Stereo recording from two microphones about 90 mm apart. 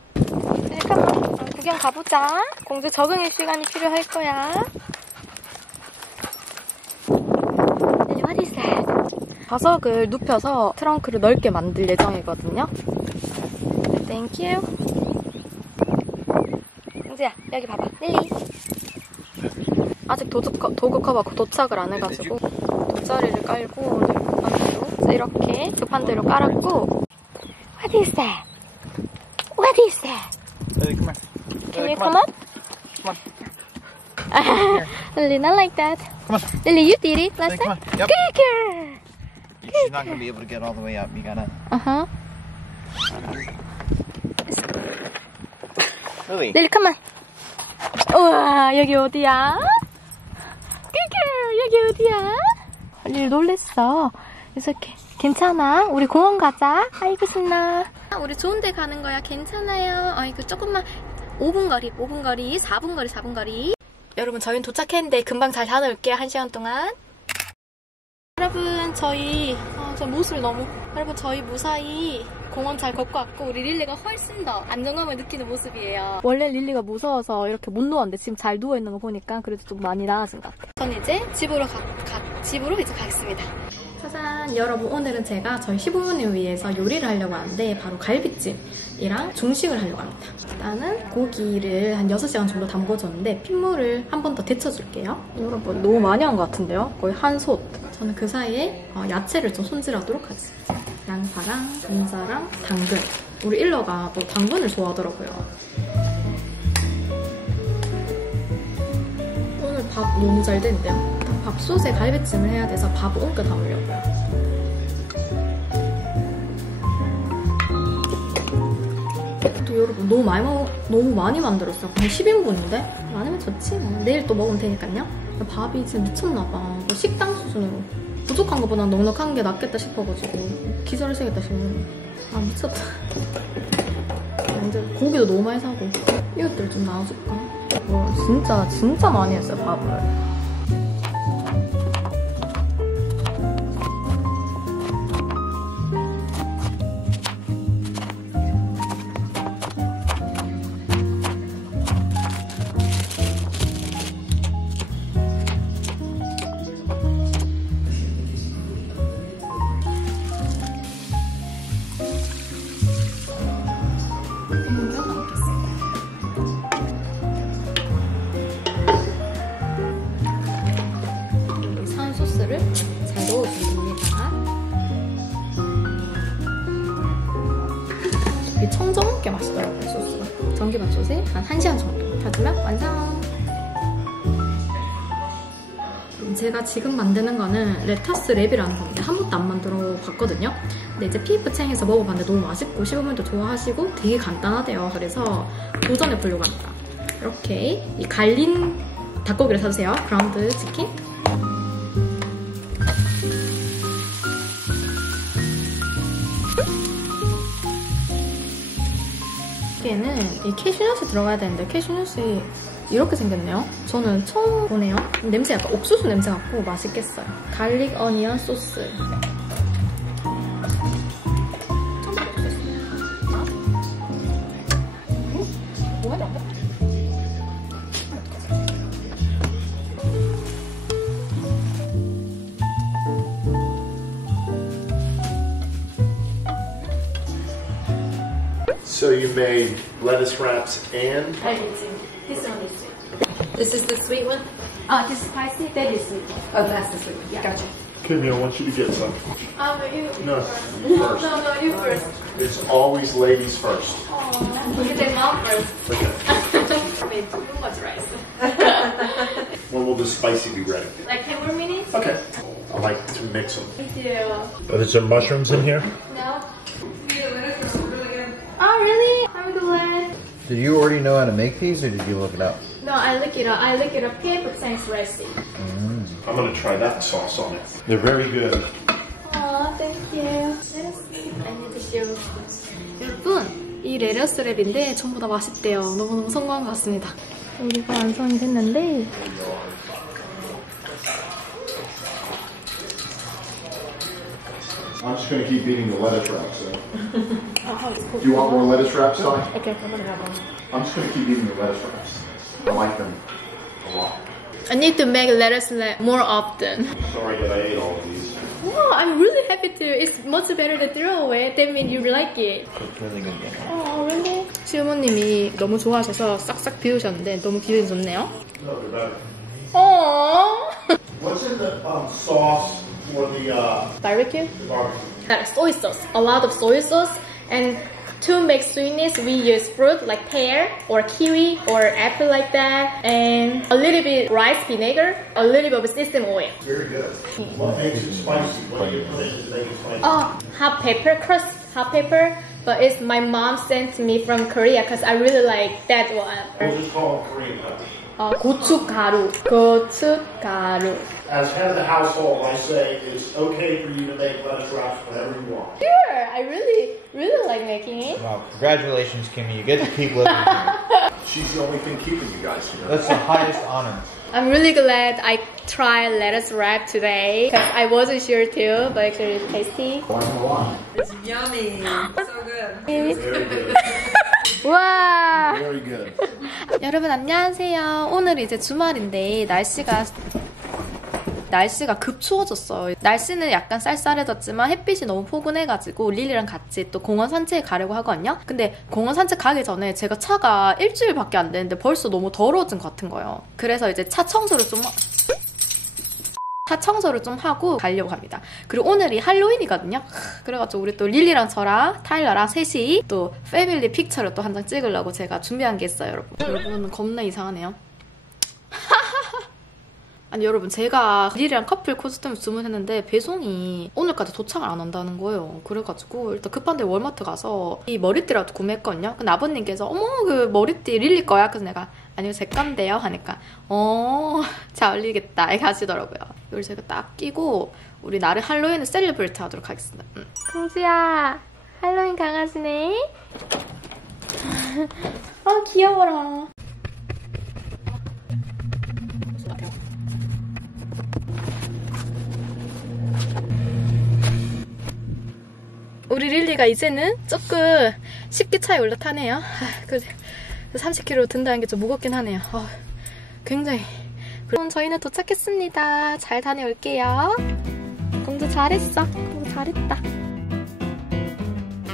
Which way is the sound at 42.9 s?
Centre (ahead or behind).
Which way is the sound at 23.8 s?
15° left (ahead or behind).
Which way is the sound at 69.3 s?
15° left (ahead or behind).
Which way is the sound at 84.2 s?
15° right (ahead or behind).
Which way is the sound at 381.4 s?
10° right (ahead or behind).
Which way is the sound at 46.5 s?
20° right (ahead or behind).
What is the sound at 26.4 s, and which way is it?
Speech, 20° left (ahead or behind).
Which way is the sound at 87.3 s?
20° right (ahead or behind).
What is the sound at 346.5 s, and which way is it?
Speech, 20° right (ahead or behind).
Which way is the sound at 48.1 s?
20° left (ahead or behind).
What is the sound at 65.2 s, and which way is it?
Speech, centre (ahead or behind).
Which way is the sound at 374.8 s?
30° right (ahead or behind).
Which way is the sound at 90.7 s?
20° right (ahead or behind).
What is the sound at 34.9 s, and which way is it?
Speech, 15° right (ahead or behind).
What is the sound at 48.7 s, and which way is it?
Speech, 20° right (ahead or behind).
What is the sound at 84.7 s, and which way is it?
A woman's voice, 15° right (ahead or behind).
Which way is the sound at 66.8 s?
Centre (ahead or behind).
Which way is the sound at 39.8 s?
5° left (ahead or behind).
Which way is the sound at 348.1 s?
20° right (ahead or behind).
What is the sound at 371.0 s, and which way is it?
A woman's voice, centre (ahead or behind).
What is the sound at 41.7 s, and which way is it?
Speech, 5° right (ahead or behind).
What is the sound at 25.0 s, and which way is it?
Speech, 15° right (ahead or behind).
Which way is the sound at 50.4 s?
20° right (ahead or behind).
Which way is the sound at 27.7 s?
15° right (ahead or behind).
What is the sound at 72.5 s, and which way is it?
A woman's voice, 20° left (ahead or behind).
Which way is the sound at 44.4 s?
20° right (ahead or behind).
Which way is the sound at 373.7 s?
Centre (ahead or behind).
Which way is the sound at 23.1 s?
Centre (ahead or behind).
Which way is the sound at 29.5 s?
15° right (ahead or behind).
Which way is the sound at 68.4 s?
20° left (ahead or behind).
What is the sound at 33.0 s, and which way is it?
Clip-clop, 20° right (ahead or behind).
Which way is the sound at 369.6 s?
20° right (ahead or behind).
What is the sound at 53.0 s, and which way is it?
Speech, 20° left (ahead or behind).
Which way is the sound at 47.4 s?
20° right (ahead or behind).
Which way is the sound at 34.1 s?
15° right (ahead or behind).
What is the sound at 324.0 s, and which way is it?
A woman's voice, 15° right (ahead or behind).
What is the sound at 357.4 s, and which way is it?
A woman's voice, 20° right (ahead or behind).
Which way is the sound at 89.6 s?
15° left (ahead or behind).